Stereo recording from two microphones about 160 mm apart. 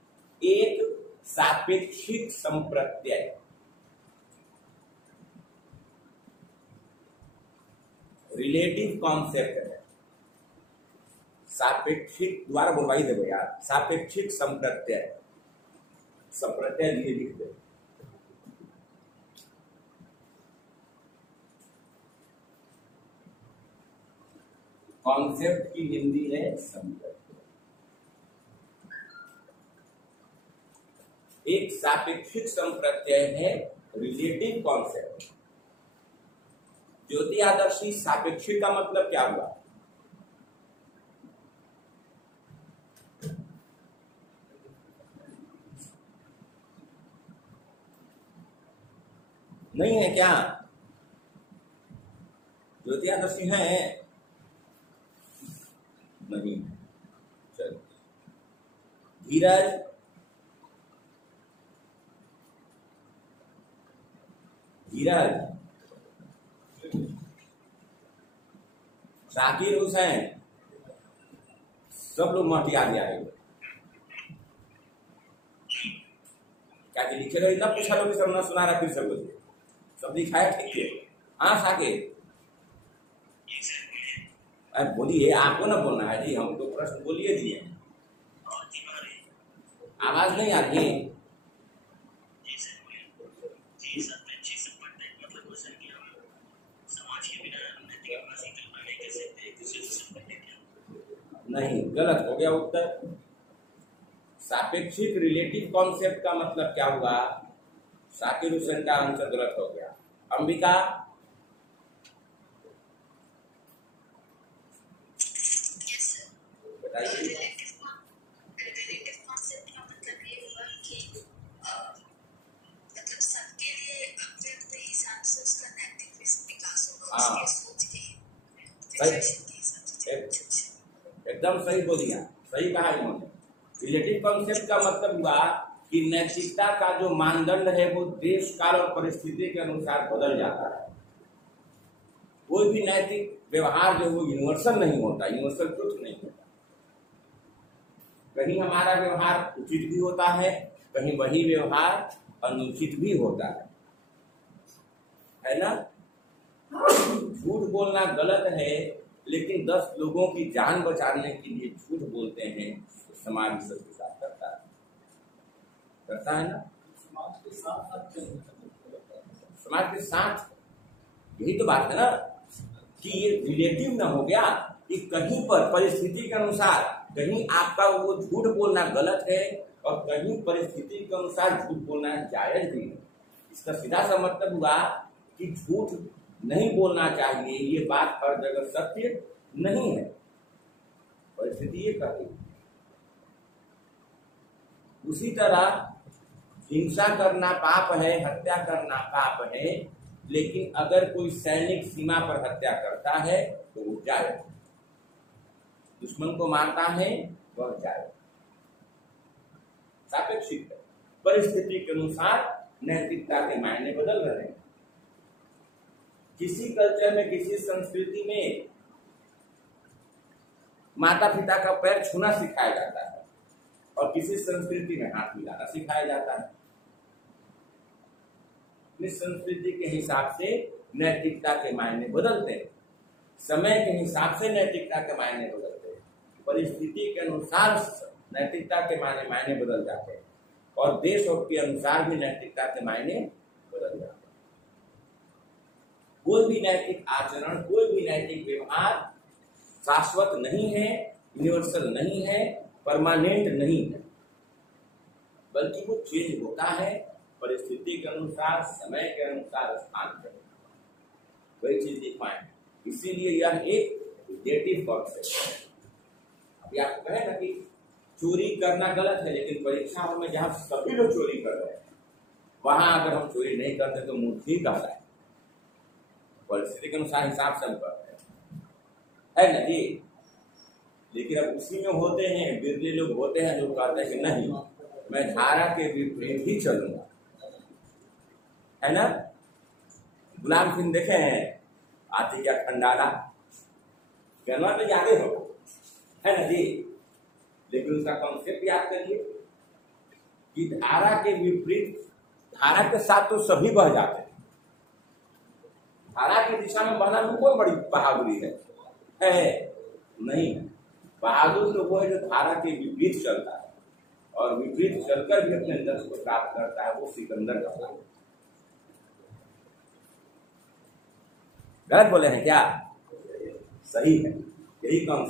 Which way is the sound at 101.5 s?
35° left (ahead or behind).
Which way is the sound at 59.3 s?
30° left (ahead or behind).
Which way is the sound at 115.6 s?
45° left (ahead or behind).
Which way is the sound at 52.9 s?
30° left (ahead or behind).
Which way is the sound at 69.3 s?
30° left (ahead or behind).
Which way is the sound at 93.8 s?
45° left (ahead or behind).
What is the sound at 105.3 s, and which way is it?
A man's voice, 30° left (ahead or behind).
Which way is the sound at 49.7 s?
35° left (ahead or behind).